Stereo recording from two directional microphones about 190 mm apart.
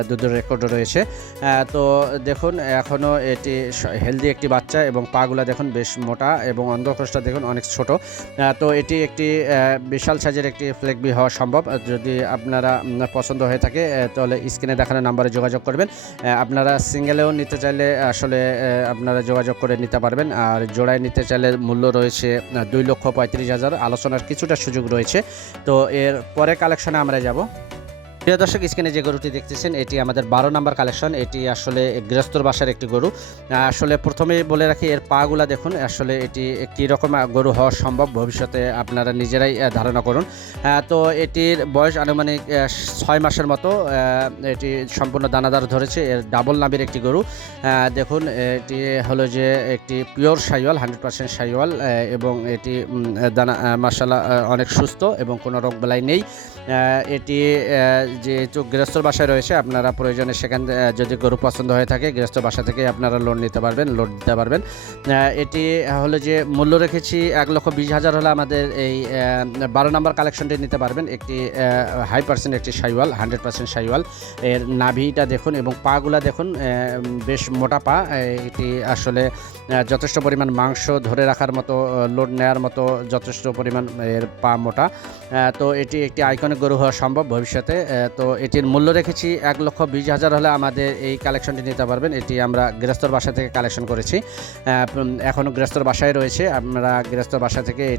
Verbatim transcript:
দুধ রেকর্ডও রয়েছে। তো দেখুন এখনও এটি হেলদি একটি বাচ্চা এবং পাগুলা দেখুন বেশ মোটা এবং অন্ডকোষটা দেখুন অনেক ছোট। তো এটি একটি বিশাল সাইজের একটি ফ্লেগবি হওয়া সম্ভব। যদি আপনারা পছন্দ হয়ে থাকে তাহলে স্ক্রিনে দেখানো নাম্বারে যোগাযোগ করবেন। আপনারা সিঙ্গেলেও নিতে চাইলে আসলে আপনারা যোগাযোগ করে নিতে পারবেন, আর জোড়ায় নিতে চাইলে মূল্য রয়েছে দুই লক্ষ পঁয়ত্রিশ হাজার, আলোচনার কিছুটা সুযোগ রয়েছে। তো এর পরে কালেকশনে আমরা যাব। প্রিয় দর্শক, স্ক্রিনে যে গরুটি দেখতেছেন এটি আমাদের বারো নাম্বার কালেকশন। এটি আসলে গৃহস্থর বাসার একটি গরু। আসলে প্রথমেই বলে রাখি এর পাগুলা দেখুন, আসলে এটি কী রকম গরু হওয়া সম্ভব ভবিষ্যতে আপনারা নিজেরাই ধারণা করুন। তো এটির বয়স আনুমানিক ছয় মাসের মতো। এটি সম্পূর্ণ দানাদার ধরেছে। এর ডাবল নাভির একটি গরু। দেখুন এটি হলো যে একটি pure Sahiwal, hundred percent Sahiwal, এবং এটি দানা মাশাআল্লাহ অনেক সুস্থ এবং কোনো রোগ বালাই নেই। এটি যেহেতু গৃহস্থর বাসায় রয়েছে, আপনারা প্রয়োজনে সেখান যদি গরু পছন্দ হয়ে থাকে গৃহস্থ বাসা থেকে আপনারা লোন নিতে পারবেন, লোন দিতে পারবেন। এটি হলো যে মূল্য রেখেছি এক লক্ষ বিশ হাজার হলে আমাদের এই বারো নম্বর কালেকশনটি নিতে পারবেন। একটি হাই পার্সেন্ট একটি শাহিওয়াল, হান্ড্রেড পার্সেন্ট শাহিওয়াল। এর নাভিটা দেখুন এবং পাগুলা দেখুন বেশ মোটা পা। এটি আসলে যথেষ্ট পরিমাণ মাংস ধরে রাখার মতো, লোড নেওয়ার মতো যথেষ্ট পরিমাণ এর পা মোটা। তো এটি একটি আইকনিক গরু হওয়া সম্ভব ভবিষ্যতে। তো এটির মূল্য রেখেছি এক লক্ষ বিশ হাজার হলে আমাদের এই কালেকশনটি নিতে পারবেন। এটি আমরা গৃহস্থর বাসা থেকে কালেকশন করেছি, এখনও গৃহস্থর বাসায় রয়েছে। আপনারা গৃহস্থর বাসা থেকে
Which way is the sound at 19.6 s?
40° right (ahead or behind).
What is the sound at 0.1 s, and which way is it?
Speech, 45° right (ahead or behind).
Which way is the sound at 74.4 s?
40° right (ahead or behind).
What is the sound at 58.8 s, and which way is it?
Speech, 50° right (ahead or behind).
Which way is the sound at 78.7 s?
45° right (ahead or behind).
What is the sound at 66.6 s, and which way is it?
Speech, 55° right (ahead or behind).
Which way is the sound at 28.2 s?
50° right (ahead or behind).